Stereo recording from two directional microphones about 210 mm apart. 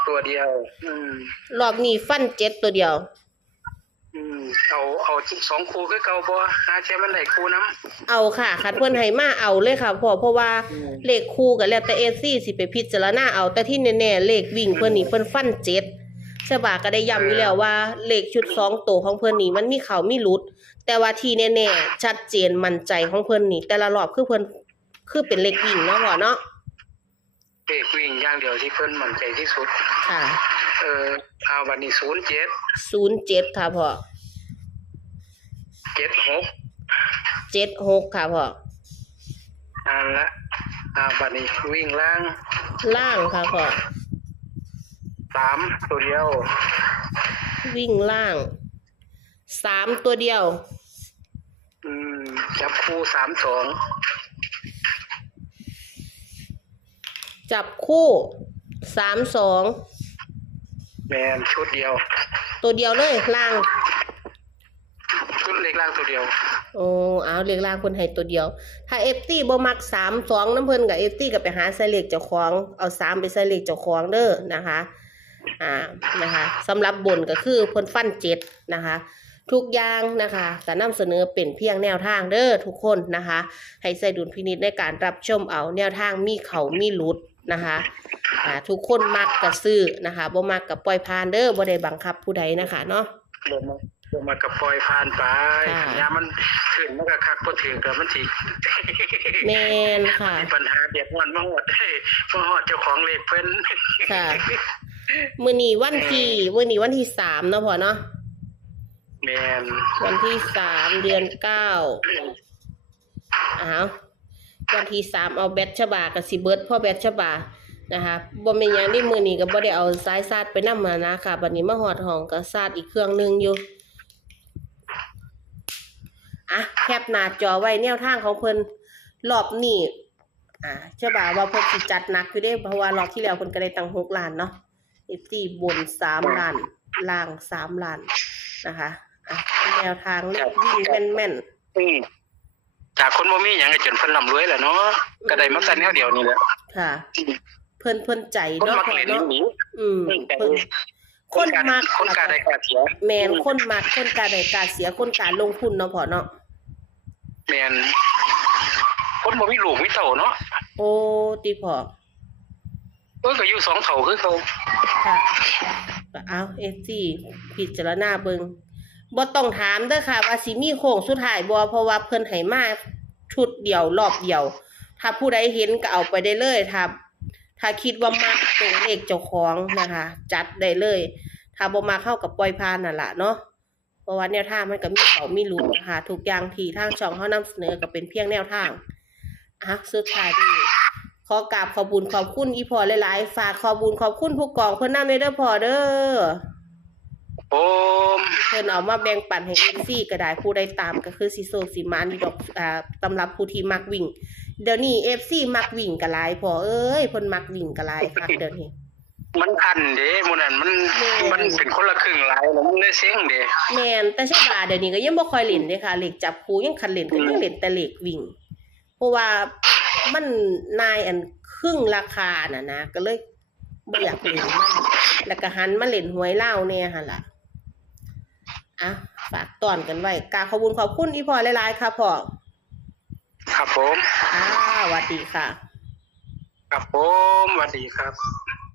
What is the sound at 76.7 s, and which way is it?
A woman's voice, 5° right (ahead or behind).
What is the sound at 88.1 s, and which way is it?
Speech, 20° right (ahead or behind).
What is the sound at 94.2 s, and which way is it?
Speech, 20° right (ahead or behind).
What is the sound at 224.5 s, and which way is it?
Dog, 55° right (ahead or behind).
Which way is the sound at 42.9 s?
25° left (ahead or behind).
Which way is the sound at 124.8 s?
20° right (ahead or behind).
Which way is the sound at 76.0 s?
20° right (ahead or behind).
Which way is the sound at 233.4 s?
55° right (ahead or behind).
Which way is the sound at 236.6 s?
50° right (ahead or behind).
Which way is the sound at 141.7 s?
55° right (ahead or behind).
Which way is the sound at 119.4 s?
25° right (ahead or behind).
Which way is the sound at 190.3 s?
55° right (ahead or behind).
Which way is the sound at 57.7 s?
Centre (ahead or behind).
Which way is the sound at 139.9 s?
10° right (ahead or behind).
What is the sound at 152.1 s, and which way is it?
Speech, 55° right (ahead or behind).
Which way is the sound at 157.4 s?
55° right (ahead or behind).